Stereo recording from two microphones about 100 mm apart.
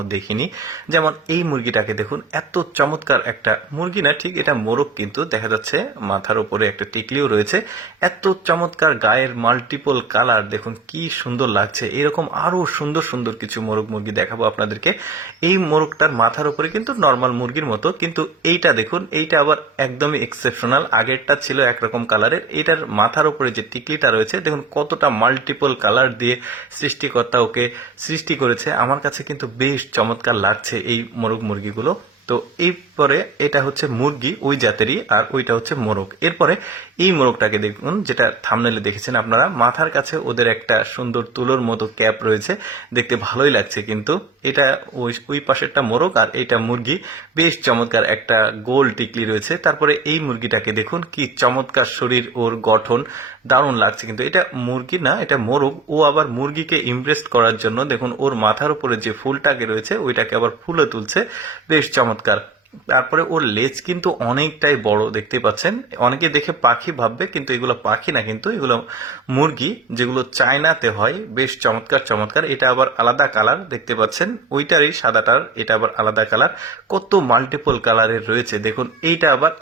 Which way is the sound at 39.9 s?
25° right (ahead or behind).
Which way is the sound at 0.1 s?
30° right (ahead or behind).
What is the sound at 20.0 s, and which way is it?
Speech, 20° right (ahead or behind).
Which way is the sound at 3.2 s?
30° right (ahead or behind).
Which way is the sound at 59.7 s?
20° right (ahead or behind).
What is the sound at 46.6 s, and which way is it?
Speech, 20° right (ahead or behind).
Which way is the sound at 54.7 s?
35° right (ahead or behind).